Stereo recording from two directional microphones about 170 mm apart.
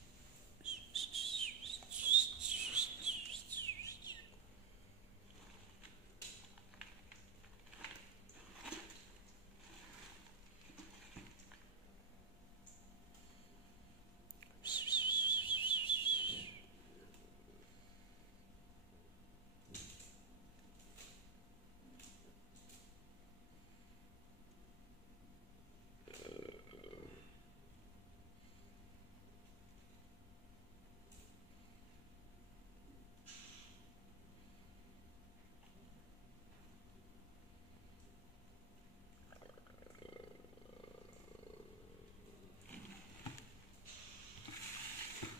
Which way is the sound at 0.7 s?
Centre (ahead or behind).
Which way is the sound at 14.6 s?
25° left (ahead or behind).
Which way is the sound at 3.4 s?
15° left (ahead or behind).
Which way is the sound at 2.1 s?
5° right (ahead or behind).